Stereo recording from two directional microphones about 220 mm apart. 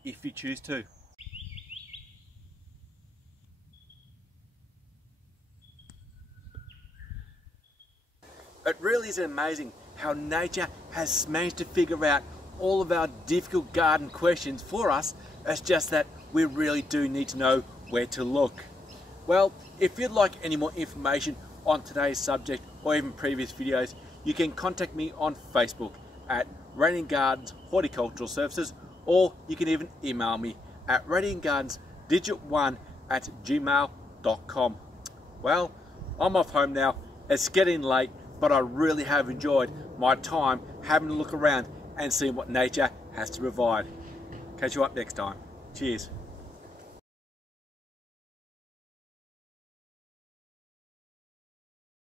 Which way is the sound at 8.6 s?
Centre (ahead or behind).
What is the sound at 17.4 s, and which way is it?
Speech, 5° right (ahead or behind).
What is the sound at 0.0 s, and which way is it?
Speech, 10° right (ahead or behind).